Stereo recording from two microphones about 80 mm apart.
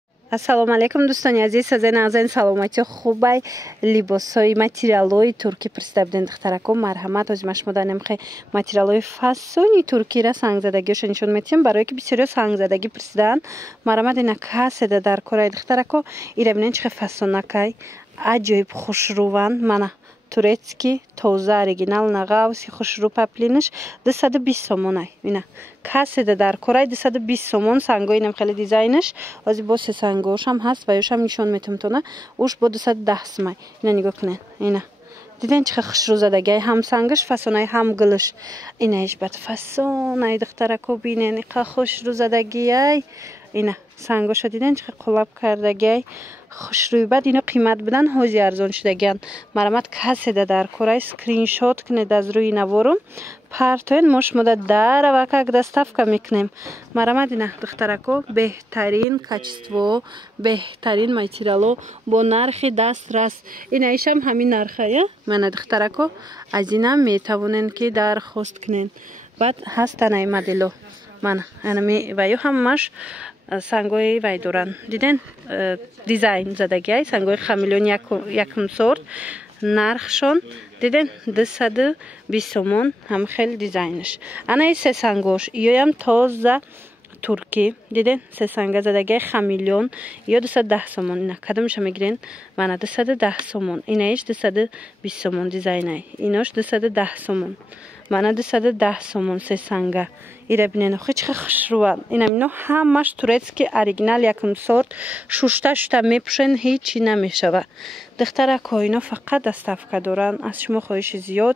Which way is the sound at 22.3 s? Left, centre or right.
Right.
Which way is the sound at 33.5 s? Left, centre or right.
Right.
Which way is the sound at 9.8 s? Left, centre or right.
Right.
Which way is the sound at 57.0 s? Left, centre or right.
Right.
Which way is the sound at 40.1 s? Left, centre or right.
Right.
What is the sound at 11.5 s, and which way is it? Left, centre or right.
Speech, right.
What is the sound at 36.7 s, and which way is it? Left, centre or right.
Speech, right.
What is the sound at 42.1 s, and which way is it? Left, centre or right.
Speech, right.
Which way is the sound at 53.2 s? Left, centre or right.
Right.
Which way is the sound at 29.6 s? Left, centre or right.
Right.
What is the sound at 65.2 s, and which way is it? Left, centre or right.
Speech, right.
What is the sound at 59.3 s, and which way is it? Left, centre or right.
Speech, right.